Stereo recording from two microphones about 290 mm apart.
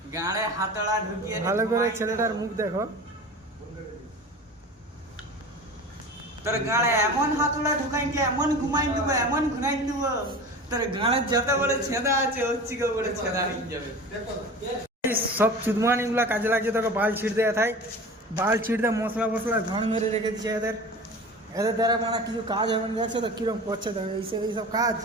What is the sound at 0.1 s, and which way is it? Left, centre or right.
A man's voice, centre.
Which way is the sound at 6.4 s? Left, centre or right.
Centre.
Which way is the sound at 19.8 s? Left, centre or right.
Centre.